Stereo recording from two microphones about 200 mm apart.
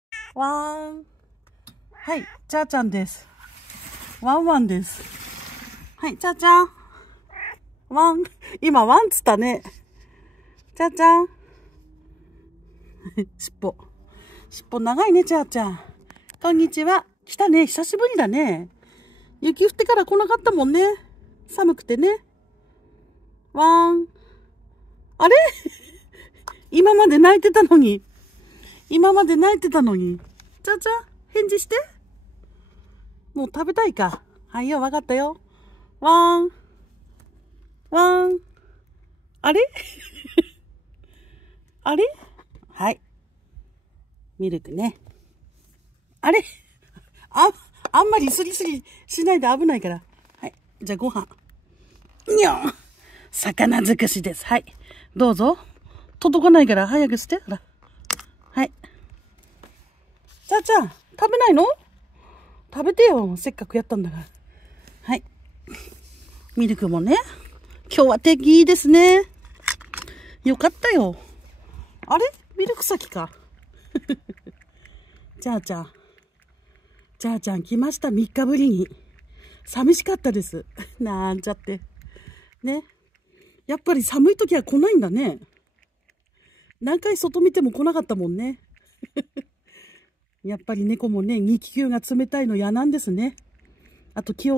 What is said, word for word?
わーん。はい、ちゃーちゃんです。ワンワンです。はい、ちゃーちゃん。ワン。今、ワンつったね。ちゃーちゃん。しっぽ。しっぽ長いね、ちゃーちゃん。こんにちは。来たね。久しぶりだね。雪降ってから来なかったもんね。寒くてね。わーん。あれ今まで泣いてたのに。今まで泣いてたのに。ちゃーちゃん、返事して。もう食べたいか。はいよ、わかったよ。わーん。わーん。あれあれはい。ミルクね。あれあ、あんまりスリスリしないで危ないから。はい。じゃあご飯。にょん。魚尽くしです。はい。どうぞ。届かないから早くして。ほら。はい。ちゃーちゃん、食べないの？食べてよ。せっかくやったんだから。はい。ミルクもね。今日は天気いいですね。よかったよ。あれ？ミルク先か。ちゃーちゃん。ちゃーちゃん来ました。みっかぶりに。寂しかったです。なんちゃって。ね。やっぱり寒い時は来ないんだね。何回外見ても来なかったもんね。やっぱり猫もね、肉球が冷たいの嫌なんですね。あと気を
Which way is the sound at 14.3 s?
15° left (ahead or behind).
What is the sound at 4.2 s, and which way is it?
Speech, 15° left (ahead or behind).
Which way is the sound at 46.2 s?
5° right (ahead or behind).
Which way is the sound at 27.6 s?
20° left (ahead or behind).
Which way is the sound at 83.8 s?
15° left (ahead or behind).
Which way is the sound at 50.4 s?
10° right (ahead or behind).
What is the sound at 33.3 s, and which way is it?
Speech, 20° left (ahead or behind).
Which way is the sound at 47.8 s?
45° right (ahead or behind).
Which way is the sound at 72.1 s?
15° left (ahead or behind).